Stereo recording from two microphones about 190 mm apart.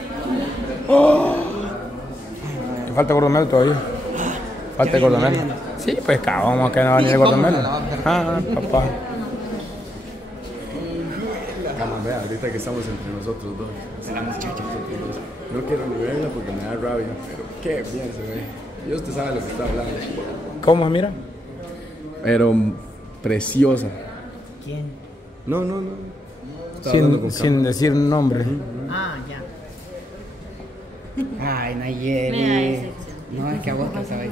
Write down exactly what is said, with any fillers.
Oh. ¿Te falta Gordomel todavía? ¿Falta el Gordomel? Sí, pues cabrón, vamos a que no va a venir el Gordomel. Ah, papá. Cama, vea, ahorita que estamos entre nosotros dos. La muchacha. No quiero ni verla porque me da rabia, pero qué bien se ve. Dios te sabe lo que está hablando. ¿Cómo se mira? Pero preciosa. ¿Quién? No, no, no. Sin, sin decir nombre. Ah, ya. Ay, Nayeli. No, es que a vos te sabes.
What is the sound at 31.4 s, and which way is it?
A woman's voice, 55° right (ahead or behind).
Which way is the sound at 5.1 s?
20° right (ahead or behind).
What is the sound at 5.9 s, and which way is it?
Speech, 5° left (ahead or behind).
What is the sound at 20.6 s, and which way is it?
A man's voice, 25° left (ahead or behind).